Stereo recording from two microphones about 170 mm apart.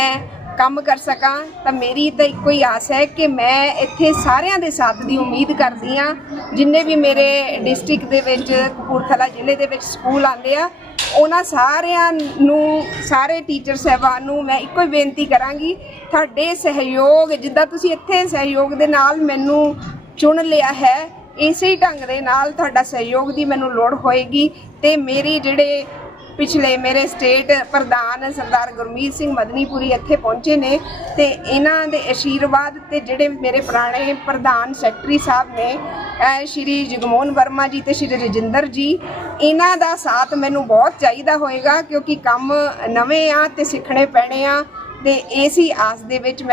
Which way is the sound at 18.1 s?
30° left (ahead or behind).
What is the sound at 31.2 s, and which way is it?
A woman's voice, 35° left (ahead or behind).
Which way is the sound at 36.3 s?
30° left (ahead or behind).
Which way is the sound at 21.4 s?
30° left (ahead or behind).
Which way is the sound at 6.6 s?
35° left (ahead or behind).